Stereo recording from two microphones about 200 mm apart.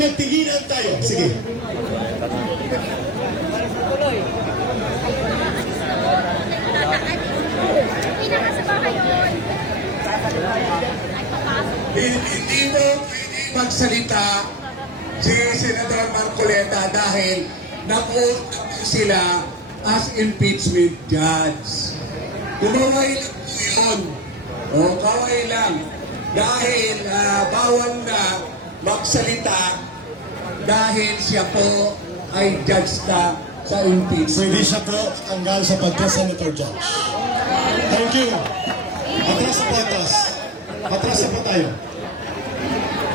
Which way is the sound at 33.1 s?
40° right (ahead or behind).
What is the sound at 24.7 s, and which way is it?
Music, 50° right (ahead or behind).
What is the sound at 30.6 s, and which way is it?
Music, 60° right (ahead or behind).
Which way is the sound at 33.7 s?
25° right (ahead or behind).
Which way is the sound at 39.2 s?
40° right (ahead or behind).